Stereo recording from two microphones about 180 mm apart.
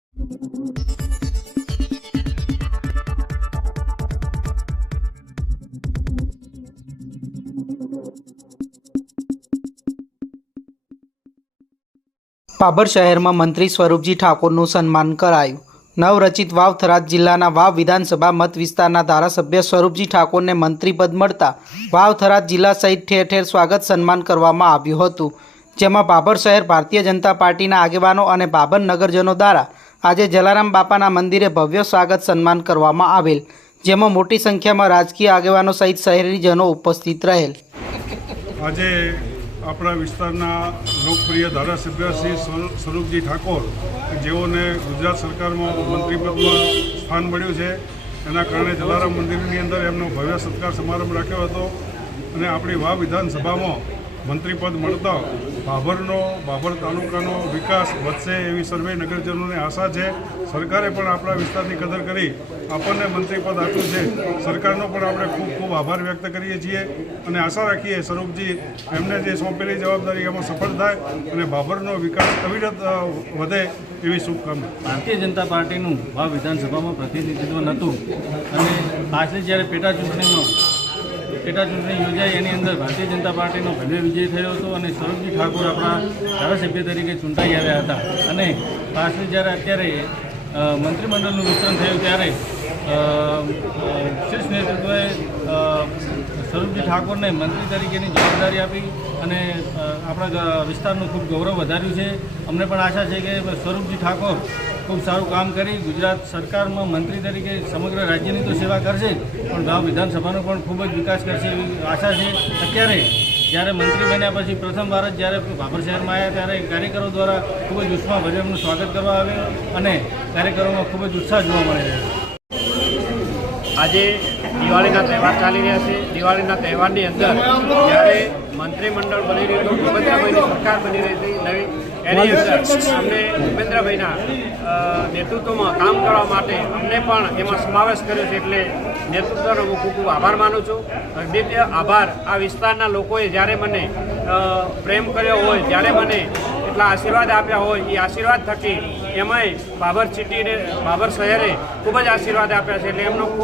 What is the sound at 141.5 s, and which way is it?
A man's voice, 5° right (ahead or behind).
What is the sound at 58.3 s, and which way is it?
Speech, 10° right (ahead or behind).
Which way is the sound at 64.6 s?
5° right (ahead or behind).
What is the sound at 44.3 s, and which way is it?
Speech, 5° right (ahead or behind).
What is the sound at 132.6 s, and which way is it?
A man's voice, 20° left (ahead or behind).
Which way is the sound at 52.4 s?
10° right (ahead or behind).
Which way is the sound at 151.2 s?
5° right (ahead or behind).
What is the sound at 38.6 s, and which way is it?
Speech, 10° right (ahead or behind).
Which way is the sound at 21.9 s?
5° right (ahead or behind).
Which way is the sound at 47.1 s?
10° right (ahead or behind).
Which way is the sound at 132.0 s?
Centre (ahead or behind).